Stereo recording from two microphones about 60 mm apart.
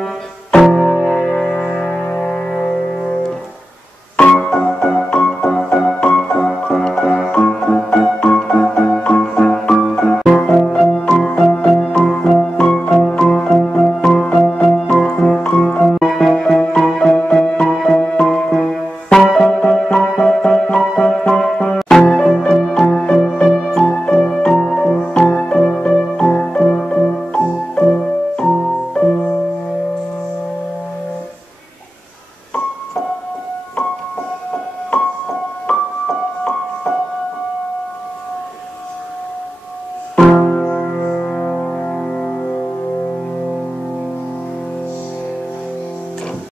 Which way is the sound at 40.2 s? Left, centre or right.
Centre.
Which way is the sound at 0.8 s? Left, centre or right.
Left.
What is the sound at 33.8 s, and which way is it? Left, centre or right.
Music, centre.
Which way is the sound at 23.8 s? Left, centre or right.
Left.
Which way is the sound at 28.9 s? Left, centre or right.
Centre.